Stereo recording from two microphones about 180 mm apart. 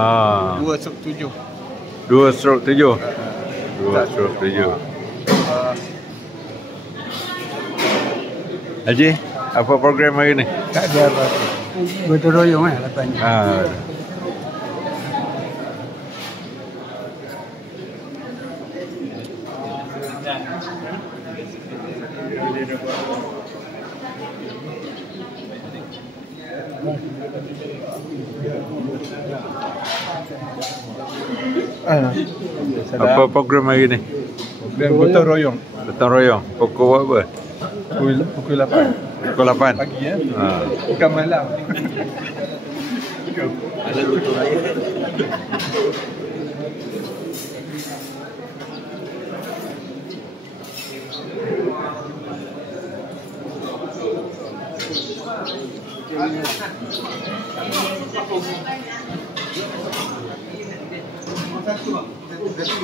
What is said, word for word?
Ah. Dua stroke tujuh. Dua stroke tujuh. Dua stroke tujuh. Uh, Haji, apa program hari ni? Tak ada apa-apa. Gotong royong eh lepas ni. Ah. Apa program hari ni? Program gotong royong. Gotong royong. Pukul apa? Pukul, pukul lapan. Pukul lapan? Pagi ya? Ha. Bukan malam. Ada gotong royong. Satu,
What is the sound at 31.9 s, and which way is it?
Speech, 20° left (ahead or behind).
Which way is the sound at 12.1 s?
Centre (ahead or behind).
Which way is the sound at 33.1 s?
10° right (ahead or behind).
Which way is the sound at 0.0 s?
5° left (ahead or behind).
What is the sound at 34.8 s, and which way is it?
Speech, 5° left (ahead or behind).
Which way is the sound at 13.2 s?
10° right (ahead or behind).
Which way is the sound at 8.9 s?
15° left (ahead or behind).